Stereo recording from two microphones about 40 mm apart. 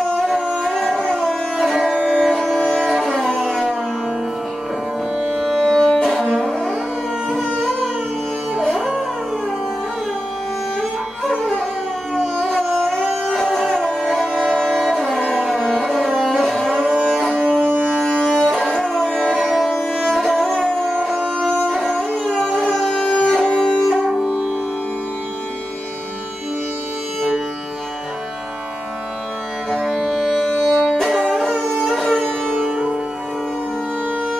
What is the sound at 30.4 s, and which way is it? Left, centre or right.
Music, centre.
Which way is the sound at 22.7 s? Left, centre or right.
Centre.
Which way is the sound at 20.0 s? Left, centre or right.
Centre.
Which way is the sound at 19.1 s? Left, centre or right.
Left.